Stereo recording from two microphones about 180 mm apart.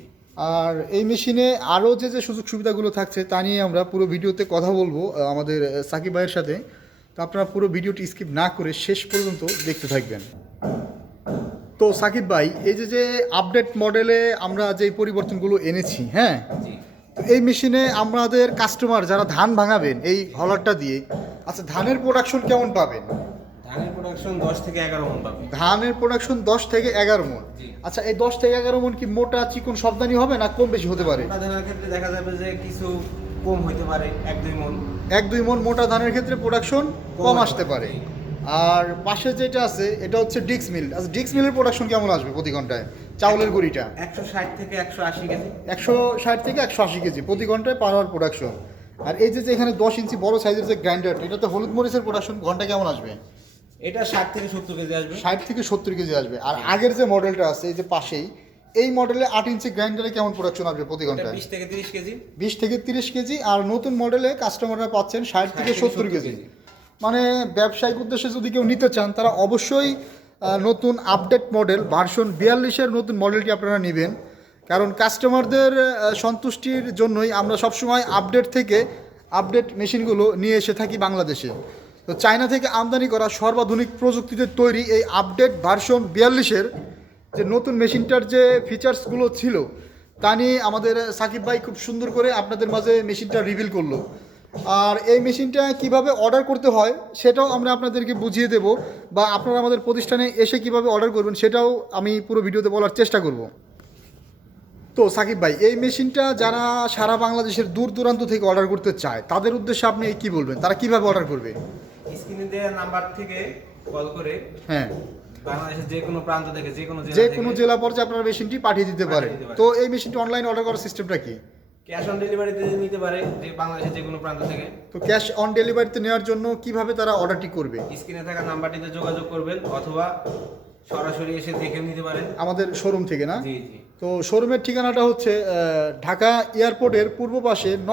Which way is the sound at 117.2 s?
5° left (ahead or behind).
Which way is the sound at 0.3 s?
5° right (ahead or behind).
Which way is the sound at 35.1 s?
5° left (ahead or behind).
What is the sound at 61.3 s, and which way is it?
Speech, 60° right (ahead or behind).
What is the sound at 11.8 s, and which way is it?
Speech, 5° left (ahead or behind).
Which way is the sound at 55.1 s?
Centre (ahead or behind).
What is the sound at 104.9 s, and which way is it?
A man's voice, 5° left (ahead or behind).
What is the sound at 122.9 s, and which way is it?
A man's voice, 10° right (ahead or behind).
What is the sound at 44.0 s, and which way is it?
A woman's voice, 10° right (ahead or behind).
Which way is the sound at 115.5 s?
10° right (ahead or behind).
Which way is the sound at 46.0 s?
10° left (ahead or behind).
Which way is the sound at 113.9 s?
10° right (ahead or behind).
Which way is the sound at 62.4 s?
Centre (ahead or behind).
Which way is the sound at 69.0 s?
5° left (ahead or behind).